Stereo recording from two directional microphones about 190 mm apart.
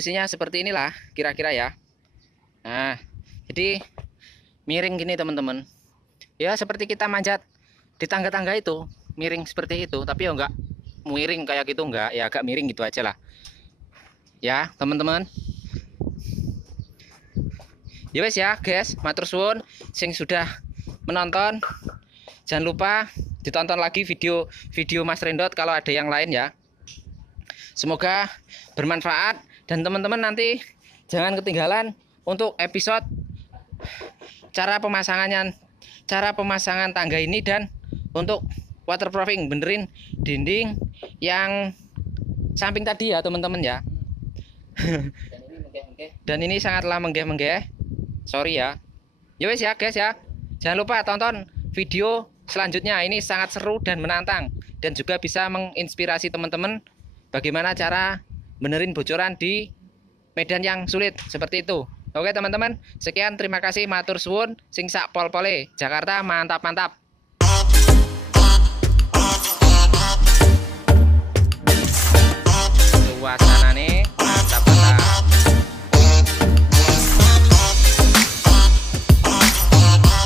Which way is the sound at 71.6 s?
Centre (ahead or behind).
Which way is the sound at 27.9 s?
Centre (ahead or behind).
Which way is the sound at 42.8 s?
25° left (ahead or behind).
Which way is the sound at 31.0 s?
15° left (ahead or behind).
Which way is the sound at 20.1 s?
5° left (ahead or behind).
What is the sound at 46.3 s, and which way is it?
Speech, centre (ahead or behind).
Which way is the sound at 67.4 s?
Centre (ahead or behind).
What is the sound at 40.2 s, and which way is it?
Speech, 5° left (ahead or behind).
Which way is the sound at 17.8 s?
5° left (ahead or behind).